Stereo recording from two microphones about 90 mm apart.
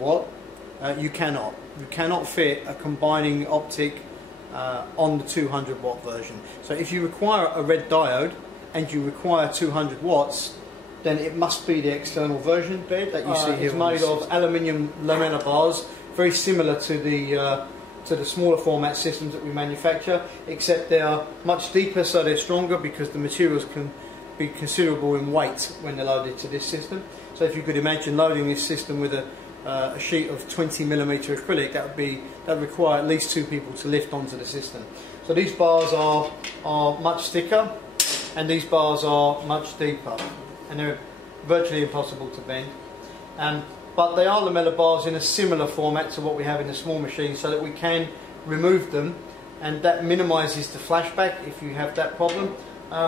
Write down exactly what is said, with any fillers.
What? Uh, you cannot. You cannot fit a combining optic uh, on the two hundred watt version. So if you require a red diode and you require two hundred watts, then it must be the external version bed that you uh, see here. It's made of aluminium lamella bars, very similar to the uh, to the smaller format systems that we manufacture, except they are much deeper, so they're stronger because the materials can be considerable in weight when they're loaded to this system. So if you could imagine loading this system with a, uh, a sheet of twenty millimeter acrylic, that would be that would require at least two people to lift onto the system. So these bars are are much thicker, and these bars are much deeper, and they're virtually impossible to bend. Um, but they are lamella bars in a similar format to what we have in the small machine, so that we can remove them, and that minimises the flashback if you have that problem.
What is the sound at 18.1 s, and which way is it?
Speech, 25° right (ahead or behind).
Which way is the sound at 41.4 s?
15° right (ahead or behind).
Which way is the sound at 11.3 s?
20° right (ahead or behind).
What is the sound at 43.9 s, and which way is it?
Speech, 15° right (ahead or behind).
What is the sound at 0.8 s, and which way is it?
Speech, 25° right (ahead or behind).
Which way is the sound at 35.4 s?
20° right (ahead or behind).